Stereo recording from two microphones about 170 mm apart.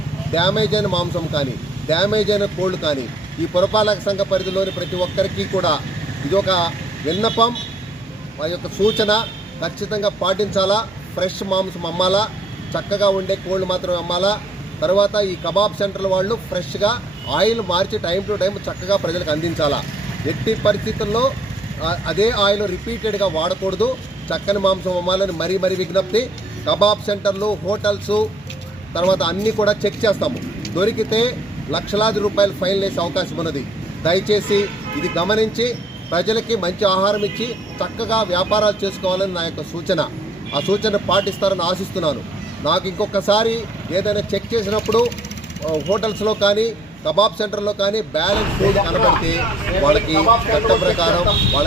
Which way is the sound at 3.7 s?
35° left (ahead or behind).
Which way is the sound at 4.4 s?
10° left (ahead or behind).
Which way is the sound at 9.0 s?
30° left (ahead or behind).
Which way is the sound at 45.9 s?
30° left (ahead or behind).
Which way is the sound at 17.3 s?
30° left (ahead or behind).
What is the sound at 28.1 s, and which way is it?
A man's voice, 30° left (ahead or behind).